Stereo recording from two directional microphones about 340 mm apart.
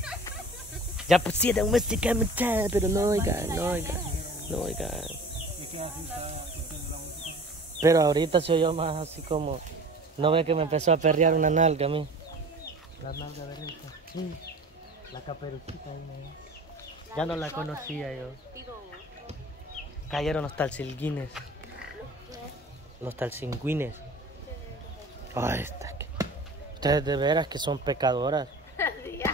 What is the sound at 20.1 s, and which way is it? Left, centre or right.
Speech, centre.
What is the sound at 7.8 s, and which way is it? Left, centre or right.
Speech, centre.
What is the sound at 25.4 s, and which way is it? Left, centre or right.
Whispering, centre.